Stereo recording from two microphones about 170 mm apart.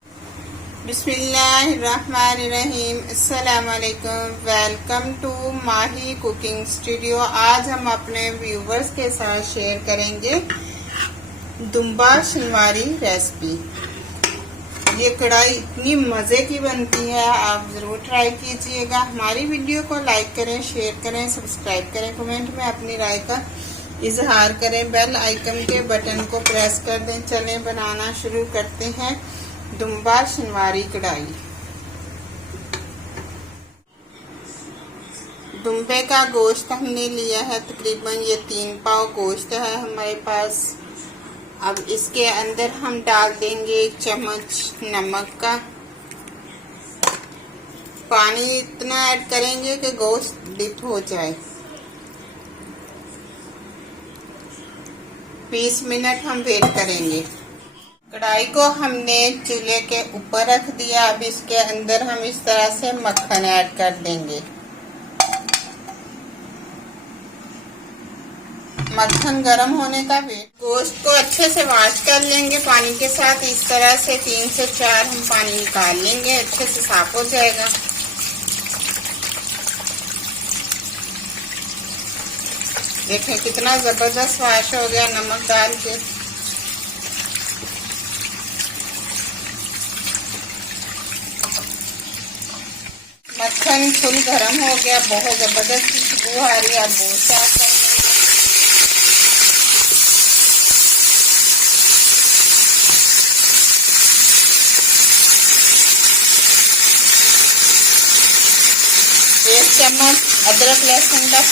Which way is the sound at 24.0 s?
35° right (ahead or behind).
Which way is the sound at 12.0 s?
25° right (ahead or behind).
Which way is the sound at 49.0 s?
Centre (ahead or behind).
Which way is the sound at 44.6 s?
Centre (ahead or behind).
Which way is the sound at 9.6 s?
20° right (ahead or behind).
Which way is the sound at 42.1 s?
10° right (ahead or behind).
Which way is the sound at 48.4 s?
25° right (ahead or behind).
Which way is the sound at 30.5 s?
Centre (ahead or behind).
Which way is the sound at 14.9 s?
20° right (ahead or behind).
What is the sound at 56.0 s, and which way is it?
Dishes, centre (ahead or behind).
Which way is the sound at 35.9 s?
Centre (ahead or behind).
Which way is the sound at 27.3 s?
10° right (ahead or behind).